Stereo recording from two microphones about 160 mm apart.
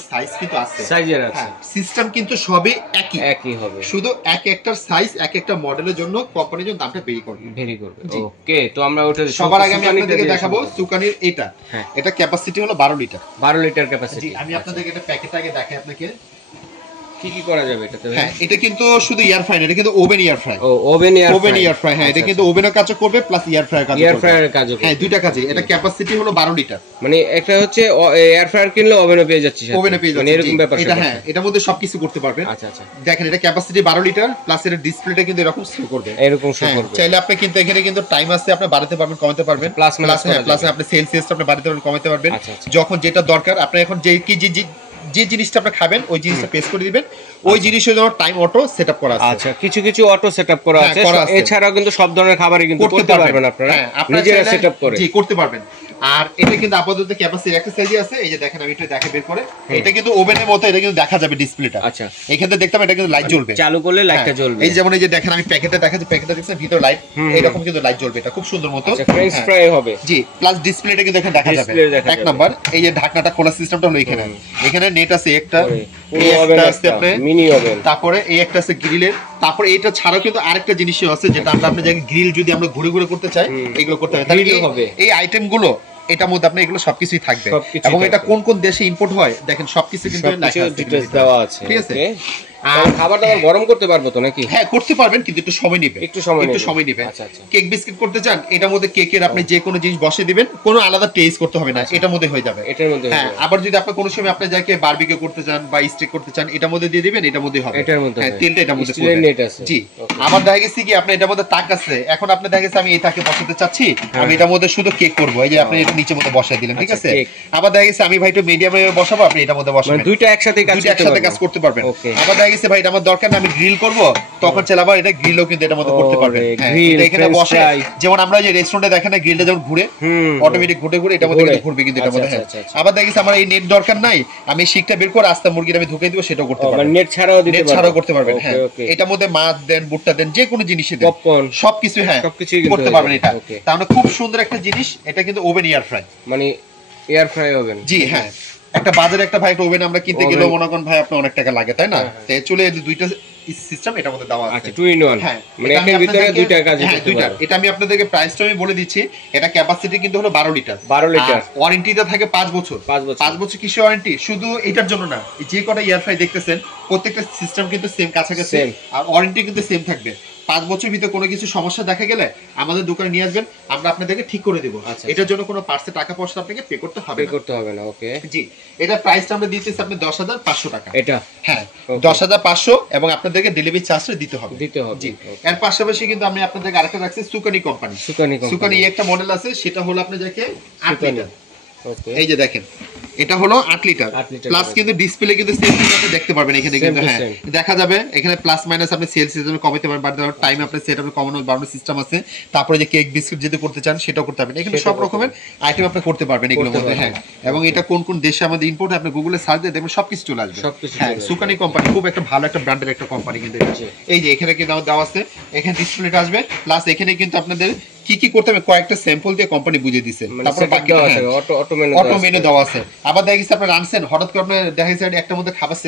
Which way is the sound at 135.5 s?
65° right (ahead or behind).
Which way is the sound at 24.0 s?
90° right.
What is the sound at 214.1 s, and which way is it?
Speech, 45° right (ahead or behind).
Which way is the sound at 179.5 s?
45° right (ahead or behind).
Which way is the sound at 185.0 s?
35° right (ahead or behind).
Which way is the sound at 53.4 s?
75° right (ahead or behind).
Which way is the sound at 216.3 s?
50° right (ahead or behind).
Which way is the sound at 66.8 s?
55° right (ahead or behind).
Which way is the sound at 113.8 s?
65° right (ahead or behind).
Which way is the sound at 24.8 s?
40° right (ahead or behind).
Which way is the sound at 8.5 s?
90° right.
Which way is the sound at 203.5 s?
45° right (ahead or behind).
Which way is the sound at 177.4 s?
90° right.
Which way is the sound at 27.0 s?
85° right.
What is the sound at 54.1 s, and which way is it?
Speech, 90° right.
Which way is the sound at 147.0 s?
70° right (ahead or behind).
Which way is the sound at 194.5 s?
35° right (ahead or behind).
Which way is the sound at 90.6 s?
90° right.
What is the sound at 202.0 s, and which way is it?
Speech, 60° right (ahead or behind).